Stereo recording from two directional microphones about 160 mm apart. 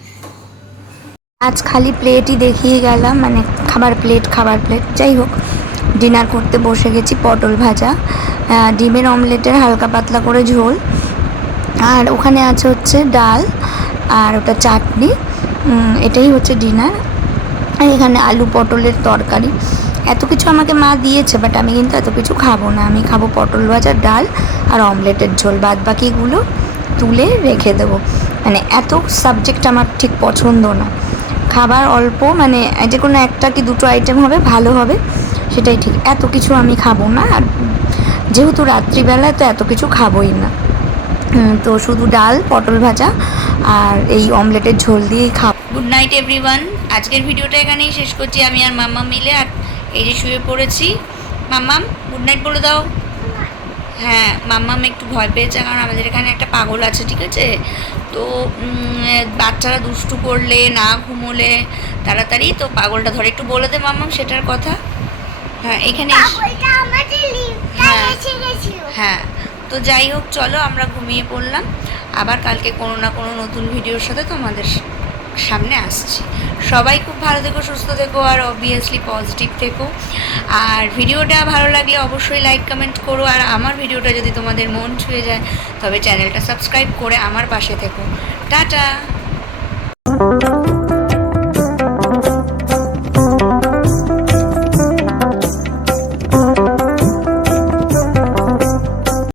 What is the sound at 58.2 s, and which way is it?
Speech, centre (ahead or behind).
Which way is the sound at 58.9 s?
30° left (ahead or behind).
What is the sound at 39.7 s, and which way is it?
Vehicle, 25° right (ahead or behind).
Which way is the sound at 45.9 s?
30° left (ahead or behind).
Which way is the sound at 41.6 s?
20° right (ahead or behind).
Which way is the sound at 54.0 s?
35° left (ahead or behind).